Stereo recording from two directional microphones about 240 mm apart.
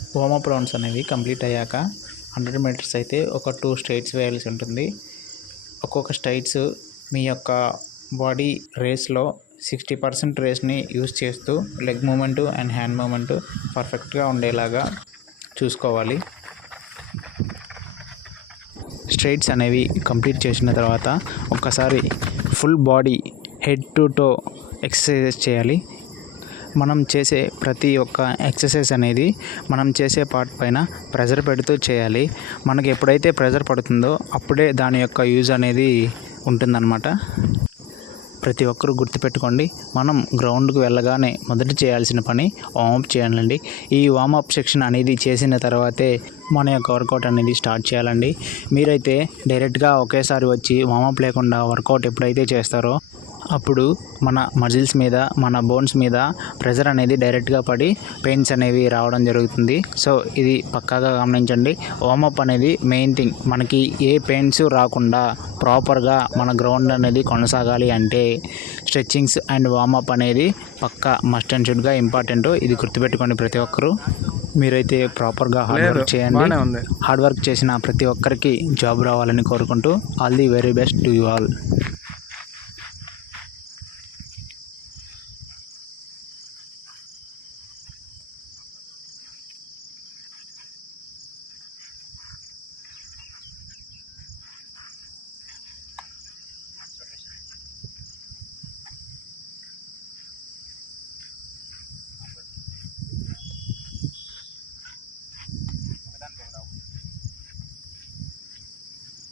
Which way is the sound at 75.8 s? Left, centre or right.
Centre.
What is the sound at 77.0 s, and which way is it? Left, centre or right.
Speech, left.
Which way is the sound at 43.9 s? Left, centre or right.
Left.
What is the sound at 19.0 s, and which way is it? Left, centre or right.
Speech, left.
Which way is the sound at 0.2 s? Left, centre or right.
Left.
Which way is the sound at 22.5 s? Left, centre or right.
Left.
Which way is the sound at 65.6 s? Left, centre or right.
Left.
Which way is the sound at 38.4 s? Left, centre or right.
Left.